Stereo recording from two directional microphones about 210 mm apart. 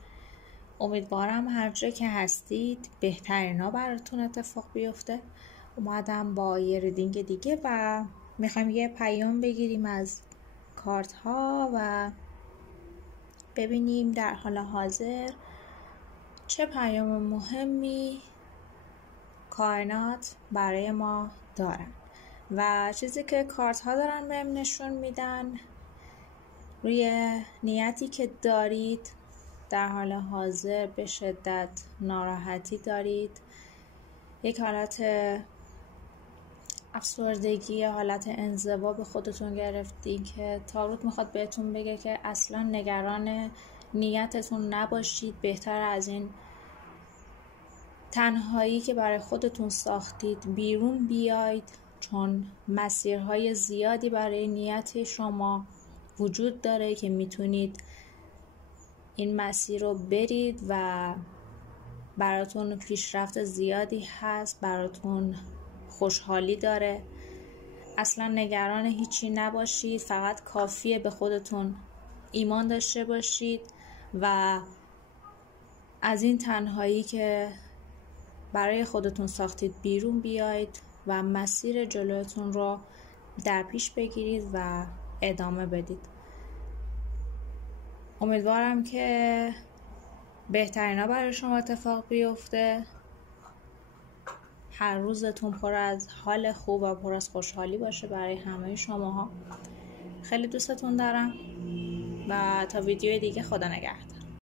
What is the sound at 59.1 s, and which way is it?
A woman's voice, 30° left (ahead or behind).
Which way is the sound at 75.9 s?
35° left (ahead or behind).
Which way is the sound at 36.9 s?
30° left (ahead or behind).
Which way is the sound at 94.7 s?
35° left (ahead or behind).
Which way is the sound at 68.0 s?
30° left (ahead or behind).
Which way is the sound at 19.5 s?
30° left (ahead or behind).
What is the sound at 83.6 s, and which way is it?
Speech, 30° left (ahead or behind).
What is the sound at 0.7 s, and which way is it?
A woman's voice, 30° left (ahead or behind).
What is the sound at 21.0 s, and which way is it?
Speech, 30° left (ahead or behind).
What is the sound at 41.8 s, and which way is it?
A woman's voice, 25° left (ahead or behind).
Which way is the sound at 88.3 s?
35° left (ahead or behind).